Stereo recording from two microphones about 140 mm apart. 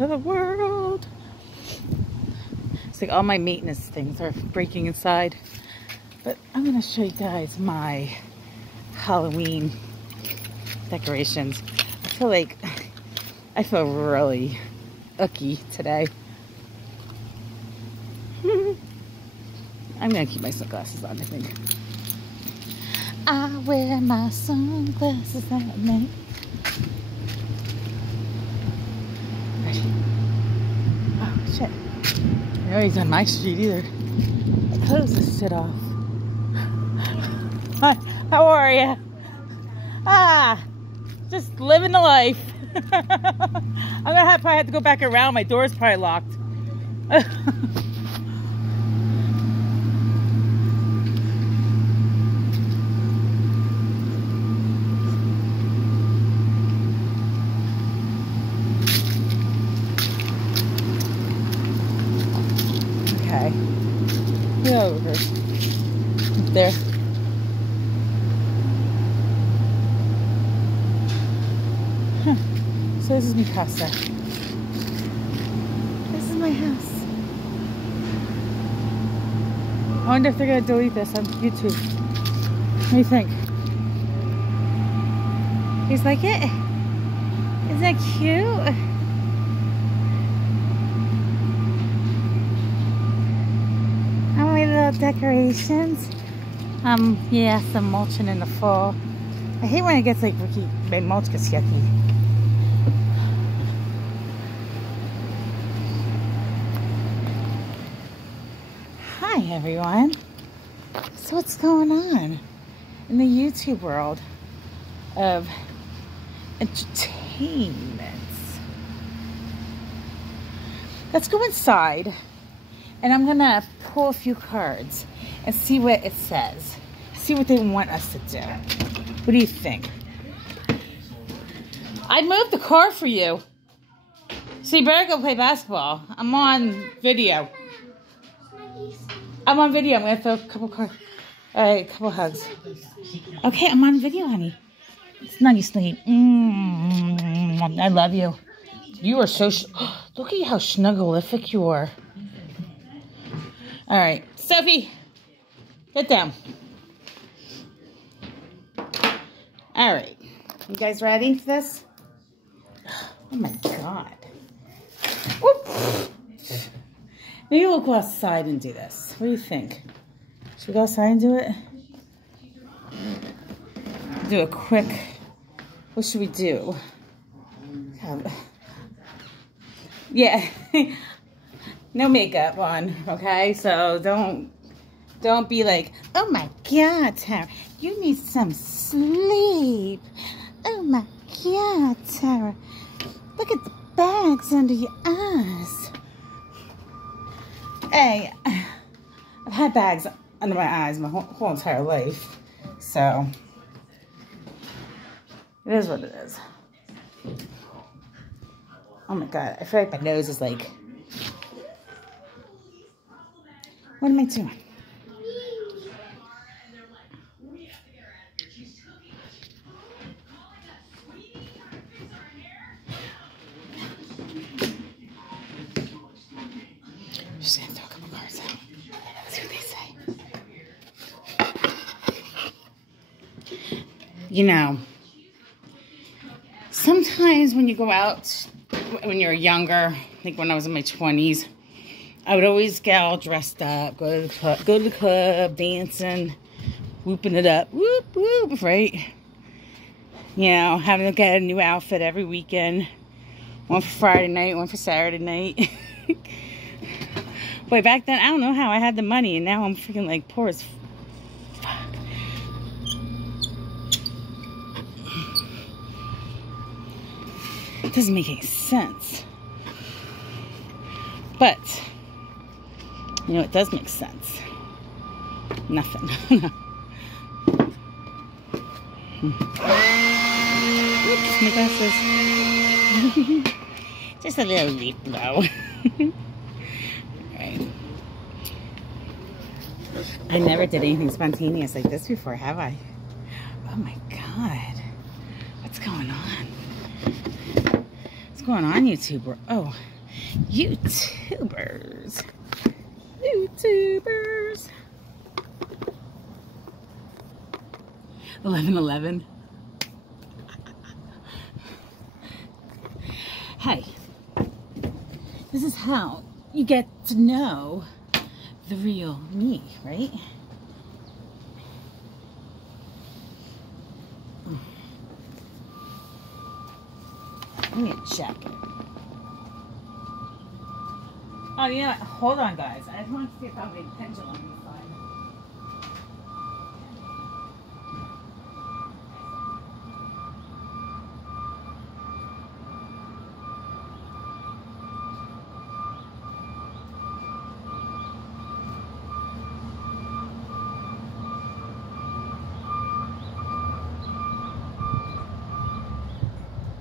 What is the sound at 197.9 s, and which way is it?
A child's voice, 45° left (ahead or behind).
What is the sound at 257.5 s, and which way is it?
Speech, 55° left (ahead or behind).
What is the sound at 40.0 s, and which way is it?
Speech, 30° left (ahead or behind).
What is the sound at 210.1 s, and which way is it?
Speech, 35° left (ahead or behind).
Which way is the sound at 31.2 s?
30° left (ahead or behind).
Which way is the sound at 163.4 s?
25° left (ahead or behind).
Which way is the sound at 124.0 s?
5° left (ahead or behind).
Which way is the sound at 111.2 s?
55° left (ahead or behind).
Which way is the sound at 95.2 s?
25° left (ahead or behind).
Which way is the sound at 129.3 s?
70° left (ahead or behind).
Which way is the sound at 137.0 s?
50° left (ahead or behind).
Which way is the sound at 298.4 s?
25° left (ahead or behind).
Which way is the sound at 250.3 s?
50° left (ahead or behind).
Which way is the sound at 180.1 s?
25° left (ahead or behind).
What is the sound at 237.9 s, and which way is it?
Speech, 40° left (ahead or behind).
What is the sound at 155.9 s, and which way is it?
Speech, 40° left (ahead or behind).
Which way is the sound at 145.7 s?
5° left (ahead or behind).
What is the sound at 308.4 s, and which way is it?
Speech, 5° left (ahead or behind).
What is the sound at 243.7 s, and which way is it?
Speech, 90° left.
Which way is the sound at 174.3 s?
50° left (ahead or behind).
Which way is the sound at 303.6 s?
15° left (ahead or behind).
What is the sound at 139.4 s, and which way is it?
A woman's voice, 45° left (ahead or behind).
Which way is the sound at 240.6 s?
35° left (ahead or behind).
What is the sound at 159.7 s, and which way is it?
A woman's voice, 45° left (ahead or behind).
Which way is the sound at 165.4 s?
5° left (ahead or behind).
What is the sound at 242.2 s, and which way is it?
Speech, 60° left (ahead or behind).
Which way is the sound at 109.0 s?
20° left (ahead or behind).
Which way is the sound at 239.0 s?
50° left (ahead or behind).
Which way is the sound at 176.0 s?
30° left (ahead or behind).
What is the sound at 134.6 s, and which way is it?
A woman's voice, 30° left (ahead or behind).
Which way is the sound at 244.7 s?
75° left (ahead or behind).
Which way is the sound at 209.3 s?
25° right (ahead or behind).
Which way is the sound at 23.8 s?
25° left (ahead or behind).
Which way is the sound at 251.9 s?
45° left (ahead or behind).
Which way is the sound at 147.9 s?
20° left (ahead or behind).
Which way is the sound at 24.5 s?
30° left (ahead or behind).